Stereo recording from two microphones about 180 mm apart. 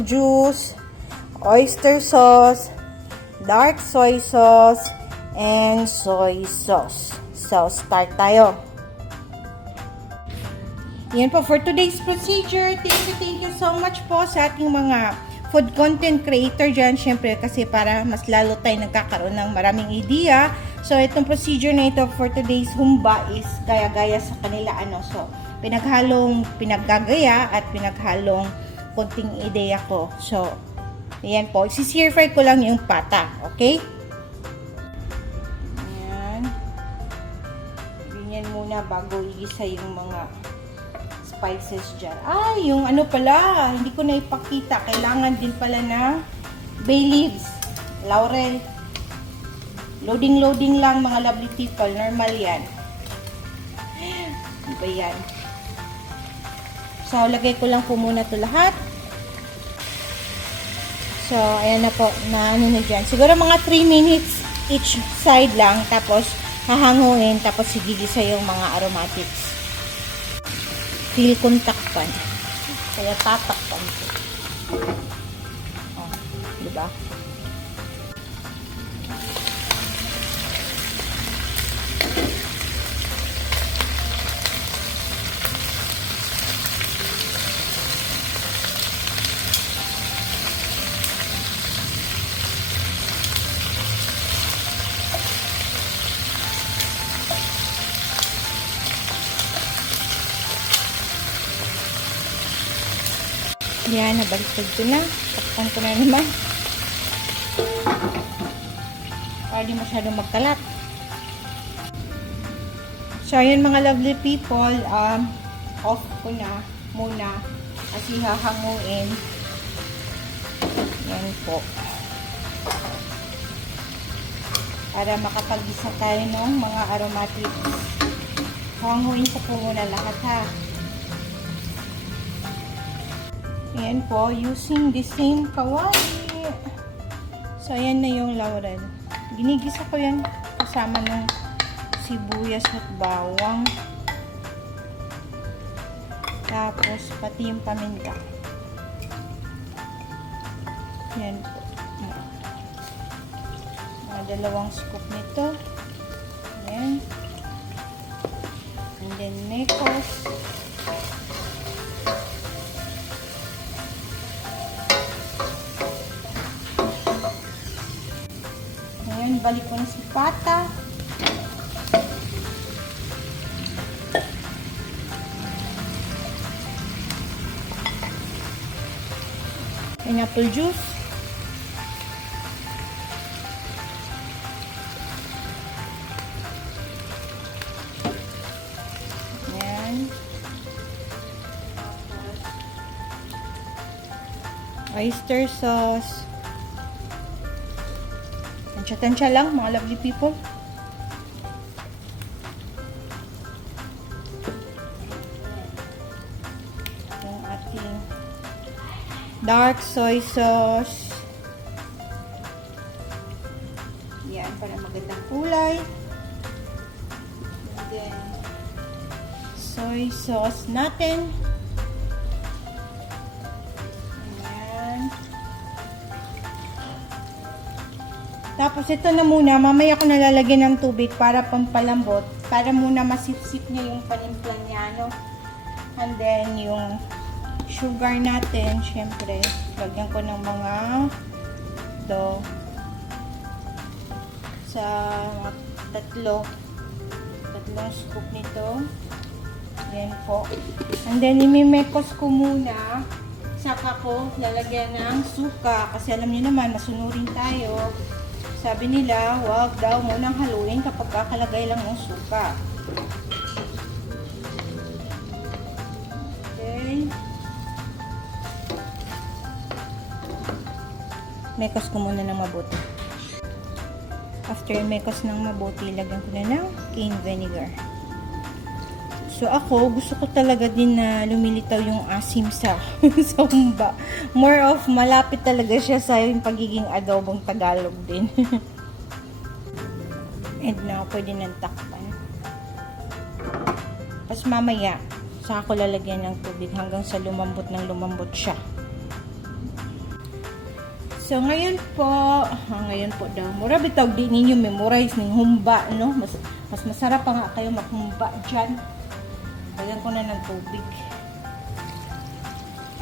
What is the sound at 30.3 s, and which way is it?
A woman's voice, 35° right (ahead or behind).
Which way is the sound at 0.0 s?
15° right (ahead or behind).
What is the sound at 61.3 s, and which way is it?
A woman's voice, 25° right (ahead or behind).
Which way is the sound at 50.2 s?
35° right (ahead or behind).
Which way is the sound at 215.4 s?
40° right (ahead or behind).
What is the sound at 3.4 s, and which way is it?
Speech, 15° right (ahead or behind).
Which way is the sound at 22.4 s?
45° right (ahead or behind).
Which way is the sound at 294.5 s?
35° right (ahead or behind).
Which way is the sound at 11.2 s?
30° right (ahead or behind).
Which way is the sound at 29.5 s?
50° right (ahead or behind).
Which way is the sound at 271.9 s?
30° right (ahead or behind).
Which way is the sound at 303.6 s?
35° right (ahead or behind).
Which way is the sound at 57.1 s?
30° right (ahead or behind).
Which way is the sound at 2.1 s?
15° right (ahead or behind).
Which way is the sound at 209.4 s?
40° right (ahead or behind).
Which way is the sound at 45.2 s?
35° right (ahead or behind).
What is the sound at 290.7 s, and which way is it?
A woman's voice, 40° right (ahead or behind).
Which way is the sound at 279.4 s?
45° right (ahead or behind).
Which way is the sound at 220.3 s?
35° right (ahead or behind).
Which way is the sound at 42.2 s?
35° right (ahead or behind).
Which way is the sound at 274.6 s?
40° right (ahead or behind).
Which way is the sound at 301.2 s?
35° right (ahead or behind).